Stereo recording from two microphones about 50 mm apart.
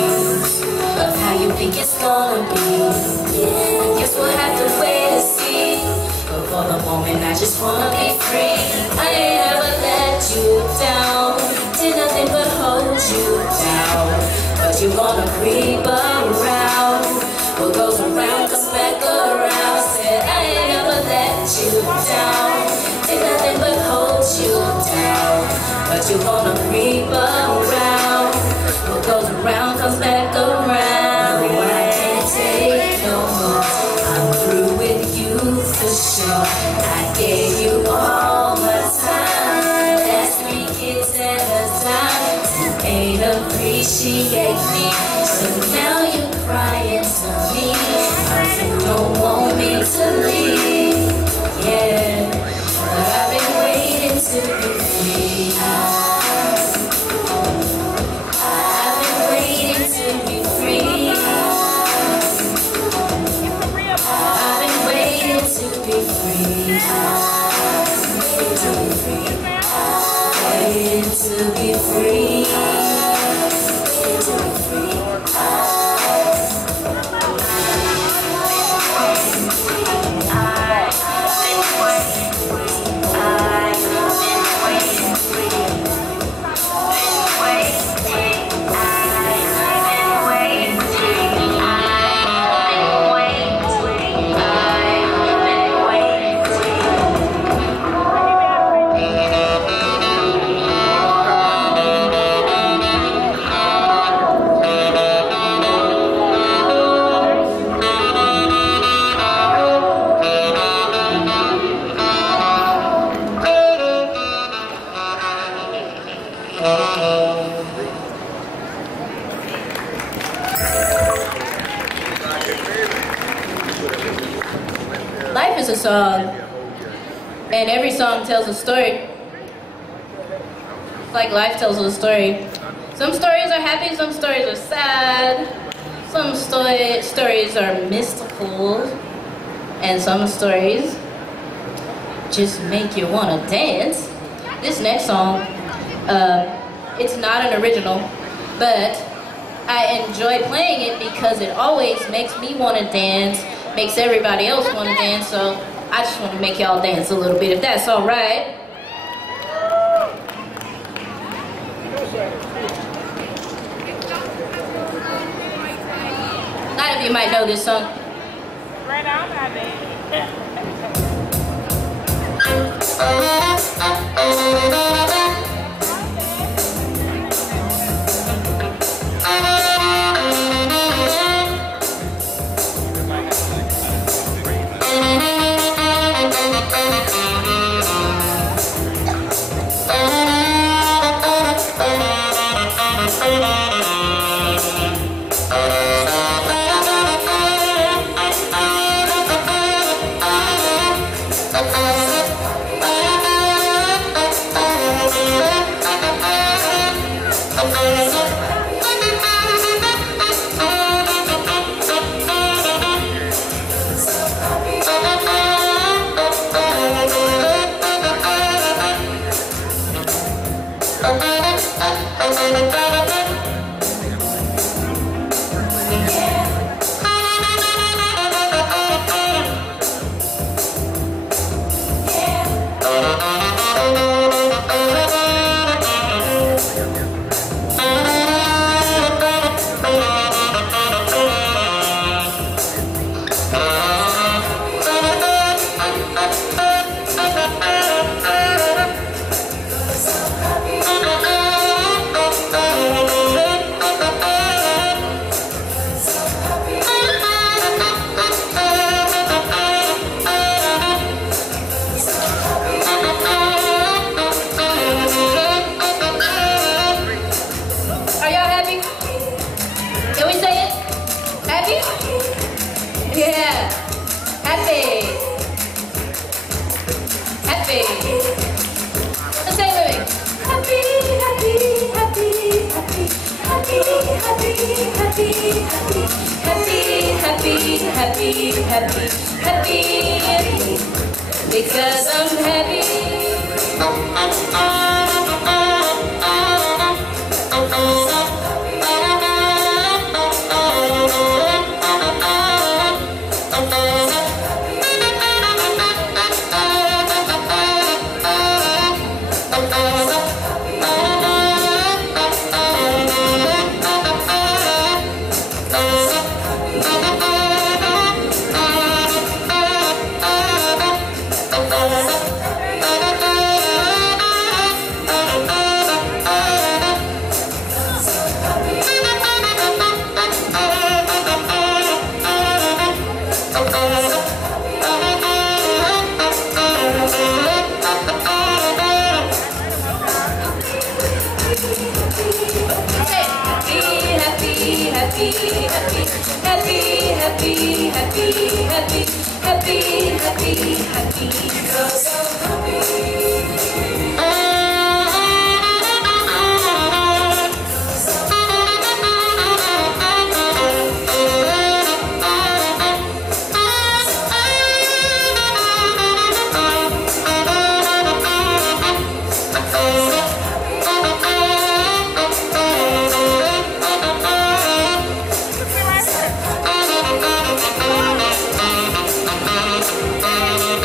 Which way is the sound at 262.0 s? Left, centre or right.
Centre.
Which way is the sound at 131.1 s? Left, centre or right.
Centre.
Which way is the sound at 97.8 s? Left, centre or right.
Centre.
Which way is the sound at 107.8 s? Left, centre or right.
Centre.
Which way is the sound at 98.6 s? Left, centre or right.
Centre.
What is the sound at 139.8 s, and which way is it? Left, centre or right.
A woman's voice, centre.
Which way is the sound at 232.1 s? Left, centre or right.
Centre.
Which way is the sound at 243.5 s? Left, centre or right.
Centre.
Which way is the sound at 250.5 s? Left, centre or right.
Centre.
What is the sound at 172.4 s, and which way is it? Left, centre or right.
Music, centre.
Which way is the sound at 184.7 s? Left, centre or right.
Centre.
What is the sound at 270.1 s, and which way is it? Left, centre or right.
Music, centre.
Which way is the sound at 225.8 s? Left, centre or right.
Centre.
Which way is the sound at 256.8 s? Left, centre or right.
Centre.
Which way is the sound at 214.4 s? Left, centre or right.
Centre.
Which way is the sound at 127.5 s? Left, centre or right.
Centre.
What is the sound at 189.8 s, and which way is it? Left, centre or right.
Music, centre.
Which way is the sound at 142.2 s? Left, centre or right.
Centre.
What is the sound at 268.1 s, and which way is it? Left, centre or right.
Music, centre.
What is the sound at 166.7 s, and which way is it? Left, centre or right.
A woman's voice, centre.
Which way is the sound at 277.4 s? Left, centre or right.
Centre.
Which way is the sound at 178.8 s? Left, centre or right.
Centre.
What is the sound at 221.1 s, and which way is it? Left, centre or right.
Music, centre.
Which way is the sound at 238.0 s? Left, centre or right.
Centre.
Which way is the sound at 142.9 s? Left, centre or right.
Centre.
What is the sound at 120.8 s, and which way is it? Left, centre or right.
Music, centre.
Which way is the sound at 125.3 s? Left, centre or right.
Centre.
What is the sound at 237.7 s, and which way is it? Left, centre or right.
Music, centre.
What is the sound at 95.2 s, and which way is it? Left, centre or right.
Music, centre.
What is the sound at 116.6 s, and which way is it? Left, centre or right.
Music, centre.